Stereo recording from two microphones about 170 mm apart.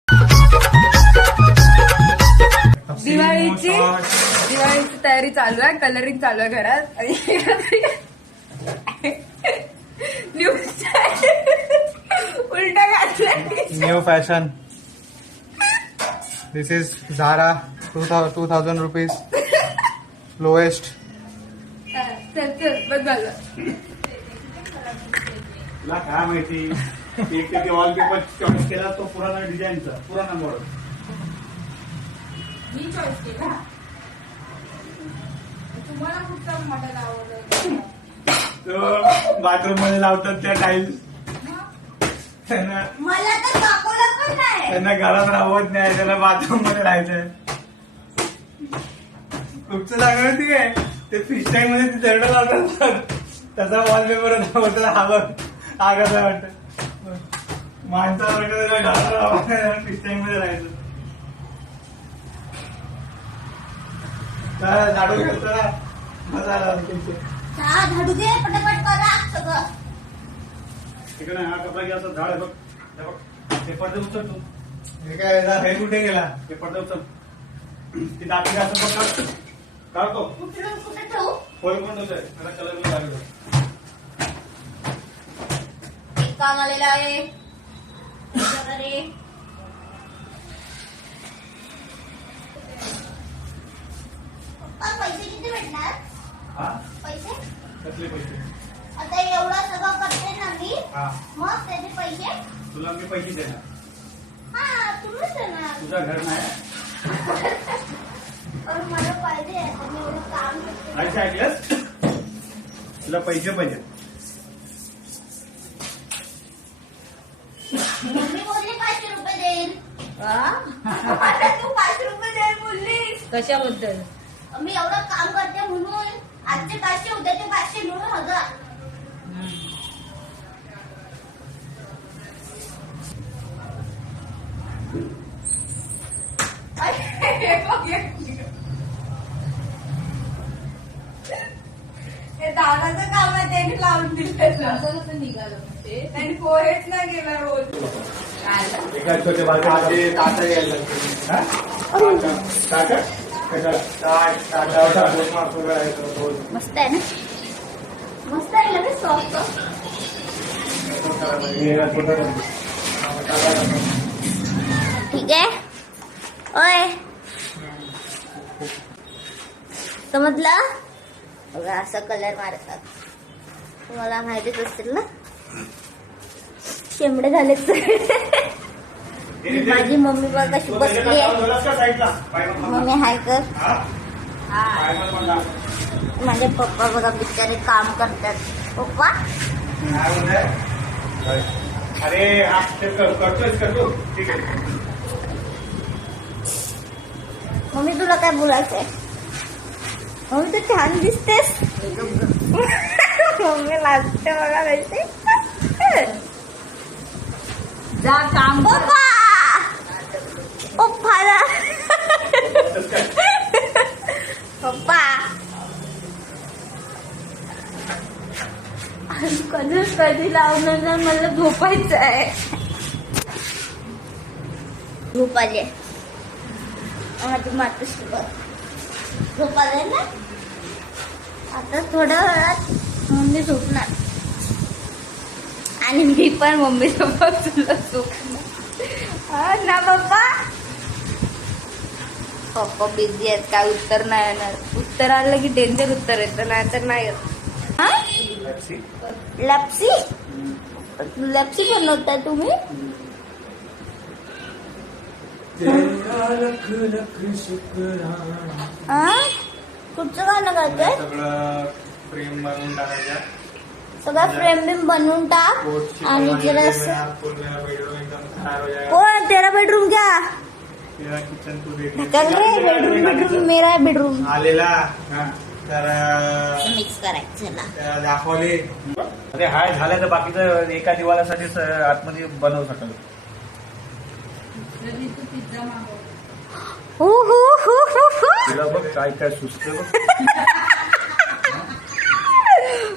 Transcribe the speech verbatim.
दिवाळीची दिवाळीची तयारी चालू आहे, कलरिंग चालू आहे घरात. न्यू उलटा घातलाय. New fashion. दिस इज झारा to two thousand rupees lowest. चल चल बस झालं. तुला काय माहिती, एक ते वॉलपेपर चॉईस केला तो पुराणा डिझाईनचा, पुराणा मॉडेल मी चॉईस केला. तुम्हाला कुठचा मॉडेल आवडलं? तो बाथरूम मध्ये लावतात त्या टाईल्स. त्यांना मला तर दाखवलं पण नाही. त्यांना घरात राहत नाही, त्याला बाथरूम मध्ये राहायचंय. कुठचं लागलं होती काय ते फिश टँक मध्ये ते दरड लावतात, त्याचा वॉलपेपर होता. हवं आगाचा वाटत माणसा वाटत घरात राहावं नाही, फिश टँक मध्ये राहायचं. झाडू घेतो ना, मजा आला झाडू दे पटापट करा सगळं. ठीक आहे ना, हा कपडा घ्या. असं झाड आहे बघ, ते पडदे उचल तू. हे काय हे कुठे गेला? ते पडदे उचल. ती दाखली असं बघ काढतो काढतो कुठे कुठे ठेवू? होय पण होत आहे त्याला कलर मध्ये लागेल. एक काम आलेलं आहे पैसे किती भेटणार? हा पैसे कसले पैसे? आता एवढं सगळं करते ना मी, मग त्याचे पैसे तुला मी पैसे देणार. हा तुम्हीच देणार, तुझं घर नाही. मला पाहिजे, मी एवढं काम करते. ऐकलंस, तुला पैसे पाहिजे. मम्मी बोलली पाचशे रुपये देईल. तू पाचशे रुपये देईल बोललीस कशाबद्दल? मी एवढं काम करते म्हणून. आजचे पाचशे उद्याचे पाचशे मिळून हजार. हे दादाचं काम आहे, त्यांनी लावून दिलं. निघालं त्यांनी पोहेच ना गेला रोज. छोटे बालकाचे ताटा यायला मस्त आहे ना, मस्त आहे ना सॉफ्ट. ठीक आहे. ओय समजलं? बघा असं कलर मारतात, तुम्हाला माहितीच असतील ना. शेंबडे झाले. माझी मम्मी बघ कशी बसली आहे. मम्मी हाय कर. माझे पप्पा बघा बिचारे काम करतात. पप्पा अरे मम्मी तुला काय बोलायचंय? मम्मी तू छान दिसतेस. मम्मी लाजते बघा कशी. जा काम. पप्पा पप्पा पप्पा कधी कधी लावणार, मला झोपायचं आहे. झोप आली माझी मातोश्री बघ, झोप आले ना. आता थोड्या वेळात मम्मी झोपणार आणि मी पण मम्मी सोबत तुला झोपणार. हा ना पप्पा. पप्पा बिझी आहेत, काय उत्तर नाही येणार. उत्तर आलं की डेंजर उत्तर येतं, नाही तर नाही येत. लॅप्सी लॅप्सी बनवताय तुम्ही? कुठचं गाणं गायचंय? सगळं फ्रेम बनवून टाकायचं, सगळं फ्रेम बिम बनवून टाक. आणि जरा कोण तेरा बेडरूम क्या? किचन तू बेडरूम बेडरूम मेरा बेडरूम आलेला. मिक्स करायचं दाखवले. अरे हाय झालं तर बाकीचं एका दिवाळासाठी आतमध्ये बनवू शकतो. बघ काय काय सुचते बघ.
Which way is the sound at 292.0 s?
Centre (ahead or behind).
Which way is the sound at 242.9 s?
5° left (ahead or behind).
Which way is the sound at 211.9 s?
5° right (ahead or behind).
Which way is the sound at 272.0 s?
5° left (ahead or behind).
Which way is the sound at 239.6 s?
10° left (ahead or behind).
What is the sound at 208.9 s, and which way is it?
Baby cry, centre (ahead or behind).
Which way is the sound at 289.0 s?
15° left (ahead or behind).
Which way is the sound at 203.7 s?
5° left (ahead or behind).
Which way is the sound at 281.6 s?
5° left (ahead or behind).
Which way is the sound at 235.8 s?
15° left (ahead or behind).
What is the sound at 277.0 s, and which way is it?
A woman's voice, centre (ahead or behind).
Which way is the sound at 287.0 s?
15° right (ahead or behind).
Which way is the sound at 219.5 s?
15° left (ahead or behind).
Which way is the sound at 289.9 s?
10° left (ahead or behind).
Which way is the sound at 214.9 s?
Centre (ahead or behind).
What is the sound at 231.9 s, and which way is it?
A woman's voice, 15° left (ahead or behind).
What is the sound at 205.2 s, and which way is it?
Dog, centre (ahead or behind).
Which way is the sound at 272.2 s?
25° left (ahead or behind).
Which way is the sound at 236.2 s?
Centre (ahead or behind).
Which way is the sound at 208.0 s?
Centre (ahead or behind).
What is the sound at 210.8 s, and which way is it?
A woman's voice, centre (ahead or behind).